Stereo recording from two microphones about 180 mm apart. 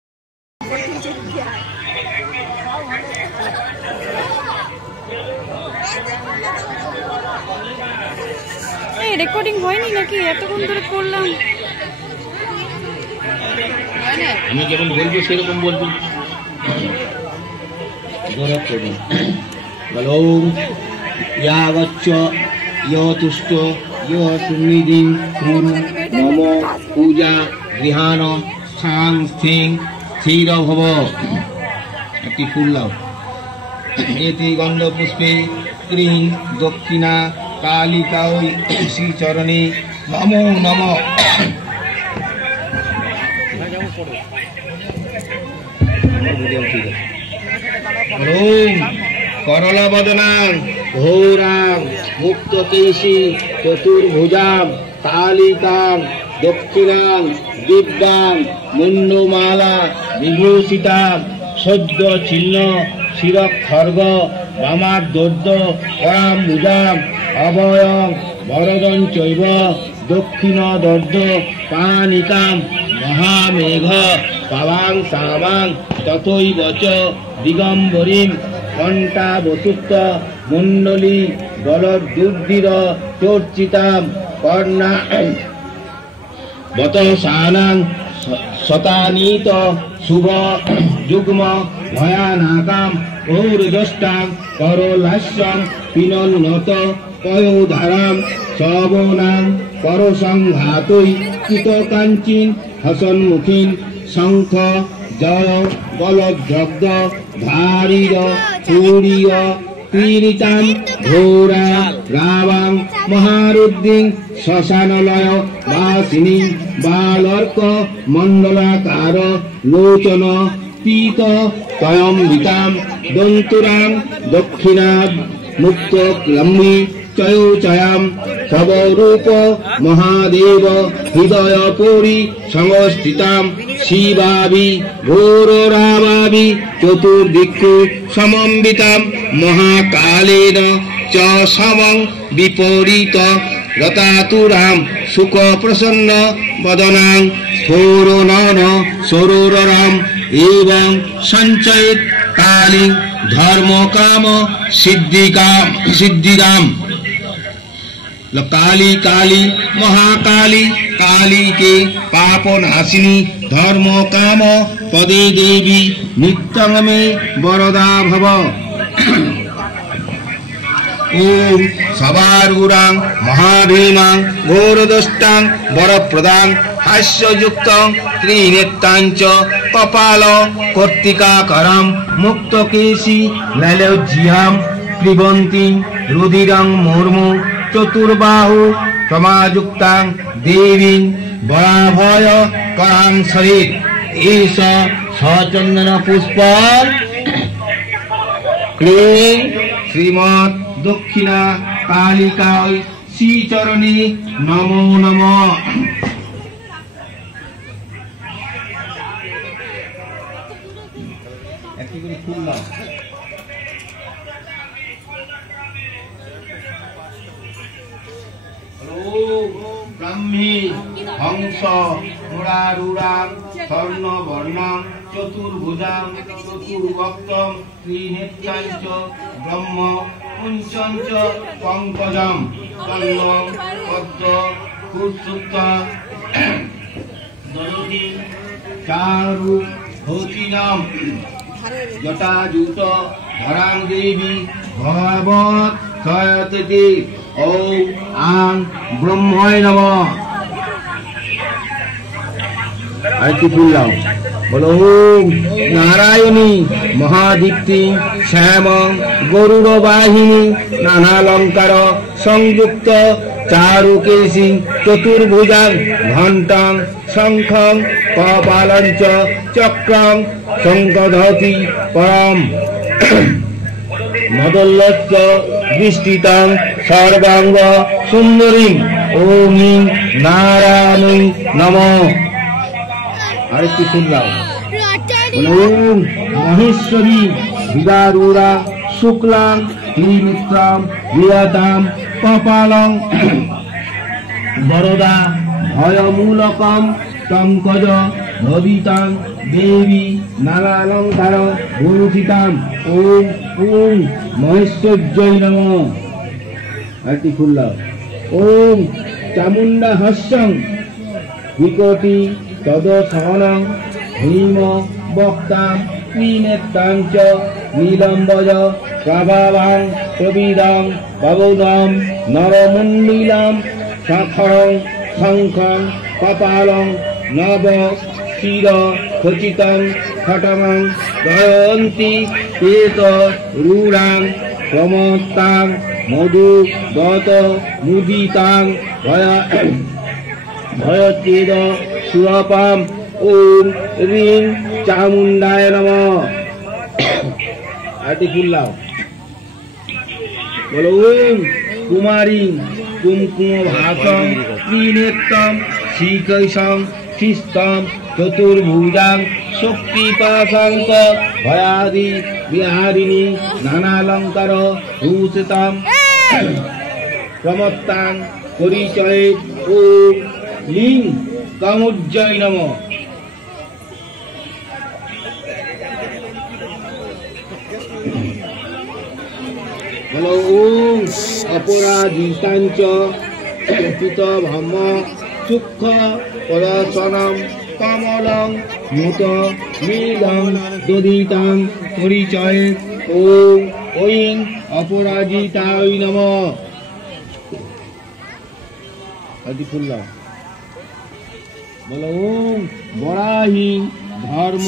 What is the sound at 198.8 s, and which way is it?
A man's voice, 45° right (ahead or behind).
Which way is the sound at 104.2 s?
70° left (ahead or behind).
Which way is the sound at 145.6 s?
85° left.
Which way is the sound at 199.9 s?
50° right (ahead or behind).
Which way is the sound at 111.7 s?
60° left (ahead or behind).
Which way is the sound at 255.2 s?
25° right (ahead or behind).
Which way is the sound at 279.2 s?
45° right (ahead or behind).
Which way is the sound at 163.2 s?
55° left (ahead or behind).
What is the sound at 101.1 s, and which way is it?
Music, 60° left (ahead or behind).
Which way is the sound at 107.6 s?
70° left (ahead or behind).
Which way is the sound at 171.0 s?
45° left (ahead or behind).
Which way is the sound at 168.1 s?
30° left (ahead or behind).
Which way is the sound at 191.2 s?
40° right (ahead or behind).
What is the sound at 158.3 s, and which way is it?
Speech, 70° left (ahead or behind).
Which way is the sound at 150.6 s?
70° left (ahead or behind).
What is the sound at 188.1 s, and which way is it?
A man's voice, 5° right (ahead or behind).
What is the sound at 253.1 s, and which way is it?
Speech, 25° right (ahead or behind).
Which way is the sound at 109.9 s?
65° left (ahead or behind).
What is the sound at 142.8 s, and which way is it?
Speech, 75° left (ahead or behind).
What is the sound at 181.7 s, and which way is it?
A man's voice, 30° left (ahead or behind).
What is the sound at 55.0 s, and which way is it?
A man's voice, 55° left (ahead or behind).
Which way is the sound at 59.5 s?
90° left.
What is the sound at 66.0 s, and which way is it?
A man's voice, 25° left (ahead or behind).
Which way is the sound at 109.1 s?
70° left (ahead or behind).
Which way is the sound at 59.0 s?
90° left.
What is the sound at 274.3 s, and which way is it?
A man's voice, 45° right (ahead or behind).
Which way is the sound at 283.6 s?
90° left.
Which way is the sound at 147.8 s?
55° left (ahead or behind).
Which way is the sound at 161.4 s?
60° left (ahead or behind).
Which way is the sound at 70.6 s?
25° left (ahead or behind).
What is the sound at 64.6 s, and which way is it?
Speech, 25° left (ahead or behind).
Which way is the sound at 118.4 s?
55° left (ahead or behind).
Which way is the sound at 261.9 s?
35° right (ahead or behind).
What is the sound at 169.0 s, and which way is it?
Cough, 35° left (ahead or behind).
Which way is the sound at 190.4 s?
15° right (ahead or behind).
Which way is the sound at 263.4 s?
45° right (ahead or behind).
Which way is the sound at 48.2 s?
50° left (ahead or behind).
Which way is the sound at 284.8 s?
90° left.